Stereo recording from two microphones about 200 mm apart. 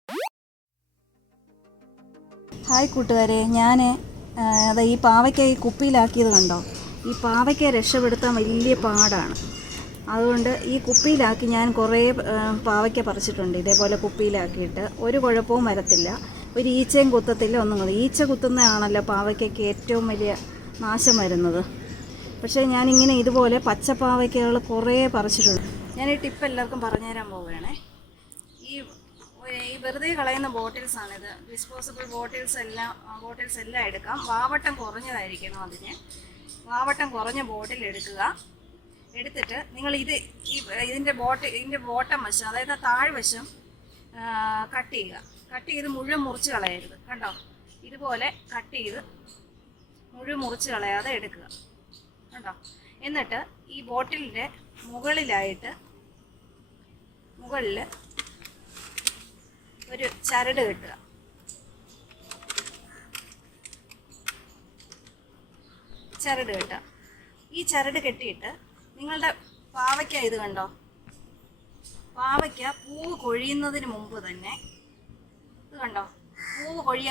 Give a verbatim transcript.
Hi കൂട്ടുകാരെ, ഞാൻ അത് ഈ പാവയ്ക്ക ഈ കുപ്പിയിലാക്കിയത് കണ്ടോ? ഈ പാവയ്ക്ക രക്ഷപ്പെടുത്താൻ വലിയ പാടാണ്. അതുകൊണ്ട് ഈ കുപ്പിയിലാക്കി ഞാൻ കുറേ പാവയ്ക്ക പറിച്ചിട്ടുണ്ട്. ഇതേപോലെ കുപ്പിയിലാക്കിയിട്ട് ഒരു കുഴപ്പവും വരത്തില്ല, ഒരു ഈച്ചയും കുത്തത്തില്ല, ഒന്നും കൂടി. ഈച്ച കുത്തുന്നതാണല്ലോ പാവയ്ക്കയ്ക്ക് ഏറ്റവും വലിയ നാശം വരുന്നത്. പക്ഷേ ഞാനിങ്ങനെ ഇതുപോലെ പച്ചപ്പാവയ്ക്കകൾ കുറേ പറിച്ചിട്ടുണ്ട്. ഞാൻ ഈ ടിപ്പ് എല്ലാവർക്കും പറഞ്ഞുതരാൻ പോവുകയാണേ. ഈ ഈ വെറുതെ കളയുന്ന ബോട്ടിൽസാണിത്. ഡിസ്പോസിബിൾ ബോട്ടിൽസ് എല്ലാം ബോട്ടിൽസ് എല്ലാം എടുക്കാം. വാവട്ടം കുറഞ്ഞതായിരിക്കണം അതിന്. വാവട്ടം കുറഞ്ഞ ബോട്ടിൽ എടുക്കുക. എടുത്തിട്ട് നിങ്ങൾ ഇത് ഈ ഇതിൻ്റെ ബോട്ടിൽ ഇതിൻ്റെ ബോട്ടം വശം, അതായത് താഴ്വശം കട്ട് ചെയ്യുക. കട്ട് ചെയ്ത് മുഴുവൻ മുറിച്ച് കളയരുത്. കണ്ടോ? ഇതുപോലെ കട്ട് ചെയ്ത് മുഴുവൻ മുറിച്ച് കളയാതെ എടുക്കുക. കണ്ടോ? എന്നിട്ട് ഈ ബോട്ടിലിൻ്റെ മുകളിലായിട്ട് മുകളിൽ ഒരു ചരട് കെട്ടുക. ചരട് കെട്ടുക. ഈ ചരട് കെട്ടിയിട്ട് നിങ്ങളുടെ പാവയ്ക്ക ഇത് കണ്ടോ? പാവയ്ക്ക പൂവ് കൊഴിയുന്നതിന് മുമ്പ് തന്നെ ഇത് കണ്ടോ? പൂവ് കൊഴിയാൻ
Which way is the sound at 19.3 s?
20° left (ahead or behind).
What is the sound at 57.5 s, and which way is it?
A woman's voice, centre (ahead or behind).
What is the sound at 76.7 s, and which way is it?
A woman's voice, centre (ahead or behind).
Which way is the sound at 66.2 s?
Centre (ahead or behind).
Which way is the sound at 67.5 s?
Centre (ahead or behind).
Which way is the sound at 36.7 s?
5° left (ahead or behind).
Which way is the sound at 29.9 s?
15° left (ahead or behind).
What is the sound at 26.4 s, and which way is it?
A woman's voice, 5° left (ahead or behind).